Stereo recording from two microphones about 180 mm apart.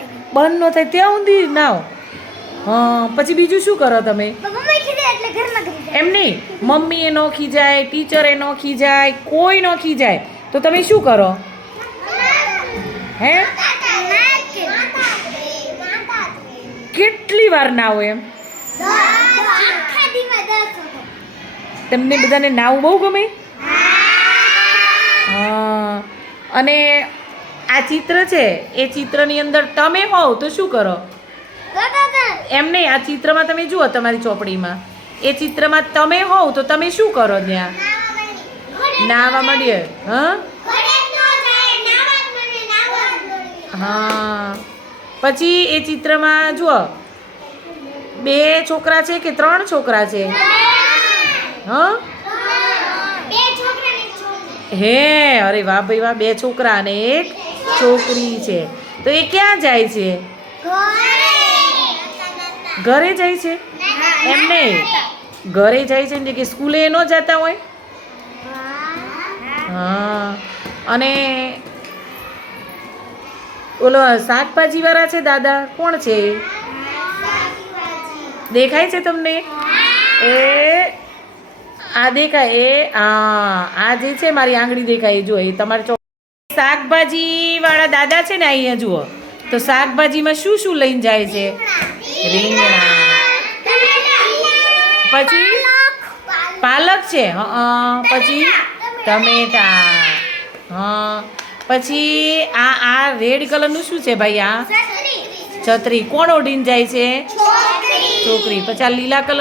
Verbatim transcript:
બંધ ન થાય ત્યાં ઊંધી નાવ. હા પછી બીજું શું કરો તમે? એમ નહીં, મમ્મી એ નોખી જાય, ટીચર એ નોખી જાય, કોઈ નોખી જાય તો તમે શું કરો? હે કેટલી વાર નાવો? એમ તમને બધાને નાવું બહુ ગમે? હા. અને આ ચિત્ર છે એ ચિત્રની અંદર તમે હોવ તો શું કરો? એમ નહીં, આ ચિત્રમાં તમે જુઓ તમારી ચોપડીમાં, એ ચિત્રમાં તમે હોવ તો તમે શું કરો? ત્યાં નાવા માંડીએ. હા હા. પછી એ ચિત્રમાં જુઓ બે છોકરા છે કે ત્રણ છોકરા છે? હા હે અરે વાહ ભાઈ વાહ, બે છોકરા અને એક છોકરી છે. તો એ ક્યાં જાય છે? ઘરે જાય છે? એમ નહીં, ઘરે જાય છે ને કે સ્કૂલે ન જતા હોય? હા. અને ઓલો શાકભાજી વાળા છે દાદા, કોણ છે? દેખાય છે તમને? એ આ દેખાય? એ હા, આ જે છે મારી આંગળી દેખાય, જુઓ એ તમારે ચો શાકભાજી વાળા દાદા છે ને, અહીંયા જુઓ તો શાકભાજીમાં શું શું લઈને જાય છે? રીંગણા. પછી પાલક છે. હા. પછી ટમેટા. હા. પછી આ આ રેડ કલરનું શું છે ભાઈ? આ છત્રી. કોણ ઓઢીને જાય છે? છોકરી. પછી આ લીલા કલર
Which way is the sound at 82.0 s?
20° left (ahead or behind).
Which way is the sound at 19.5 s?
25° right (ahead or behind).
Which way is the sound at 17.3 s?
15° left (ahead or behind).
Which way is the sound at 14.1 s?
60° right (ahead or behind).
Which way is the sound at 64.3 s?
50° right (ahead or behind).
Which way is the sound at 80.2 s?
15° left (ahead or behind).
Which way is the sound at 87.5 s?
Centre (ahead or behind).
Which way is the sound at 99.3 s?
Centre (ahead or behind).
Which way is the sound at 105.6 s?
Centre (ahead or behind).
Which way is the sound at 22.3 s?
10° left (ahead or behind).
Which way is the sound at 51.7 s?
Centre (ahead or behind).